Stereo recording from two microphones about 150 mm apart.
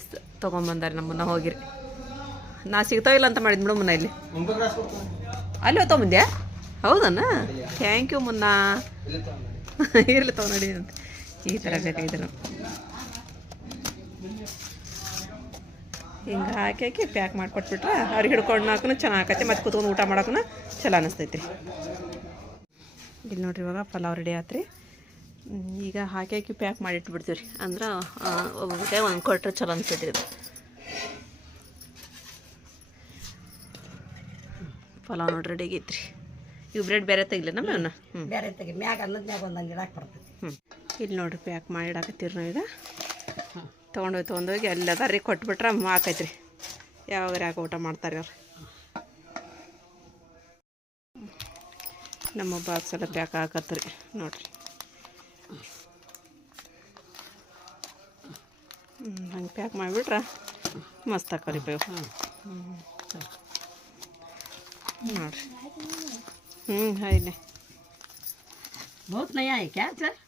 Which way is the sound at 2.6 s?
20° right (ahead or behind).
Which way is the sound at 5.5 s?
10° right (ahead or behind).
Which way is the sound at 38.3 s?
10° left (ahead or behind).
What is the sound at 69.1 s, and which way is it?
Speech, 5° right (ahead or behind).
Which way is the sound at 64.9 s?
20° right (ahead or behind).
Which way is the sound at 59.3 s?
5° right (ahead or behind).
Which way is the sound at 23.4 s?
10° right (ahead or behind).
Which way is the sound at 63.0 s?
30° right (ahead or behind).